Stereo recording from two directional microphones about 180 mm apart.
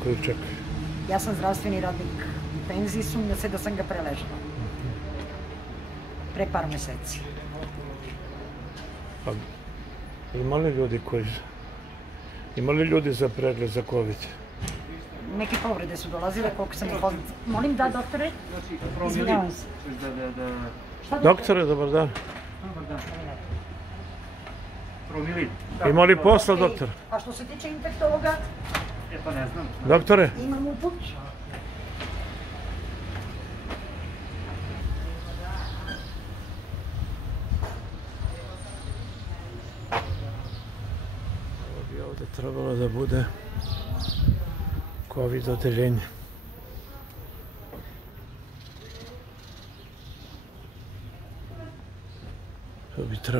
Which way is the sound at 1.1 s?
Centre (ahead or behind).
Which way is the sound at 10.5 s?
20° right (ahead or behind).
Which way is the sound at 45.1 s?
15° right (ahead or behind).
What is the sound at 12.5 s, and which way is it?
Speech, 10° right (ahead or behind).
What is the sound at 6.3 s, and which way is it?
A woman's voice, 5° left (ahead or behind).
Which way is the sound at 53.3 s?
25° right (ahead or behind).